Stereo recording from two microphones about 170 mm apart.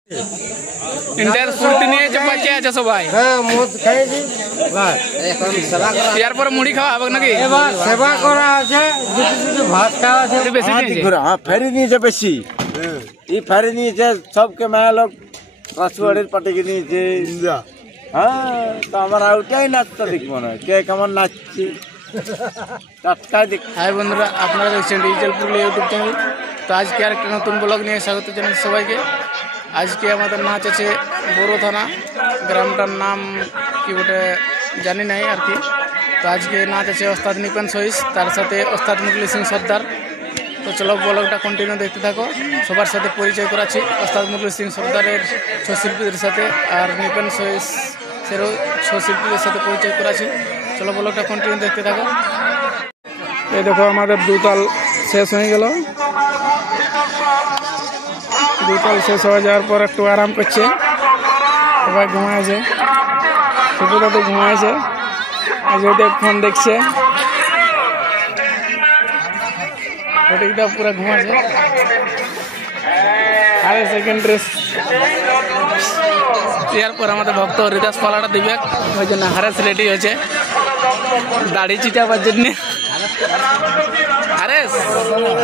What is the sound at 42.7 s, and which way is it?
Speech, centre (ahead or behind).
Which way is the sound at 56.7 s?
20° left (ahead or behind).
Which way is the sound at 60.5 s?
30° left (ahead or behind).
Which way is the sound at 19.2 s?
45° left (ahead or behind).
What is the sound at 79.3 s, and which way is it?
A man's voice, centre (ahead or behind).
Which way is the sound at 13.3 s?
40° left (ahead or behind).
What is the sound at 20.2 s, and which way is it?
Speech, 35° left (ahead or behind).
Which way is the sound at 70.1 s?
45° left (ahead or behind).